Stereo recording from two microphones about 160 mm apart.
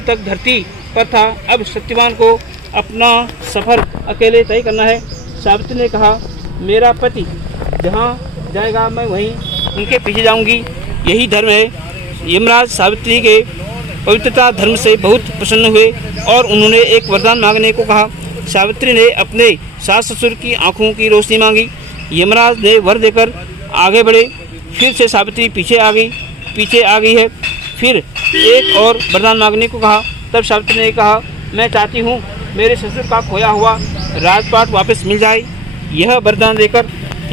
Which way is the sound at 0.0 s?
90° right.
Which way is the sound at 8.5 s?
30° right (ahead or behind).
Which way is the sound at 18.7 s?
55° right (ahead or behind).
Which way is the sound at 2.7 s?
55° right (ahead or behind).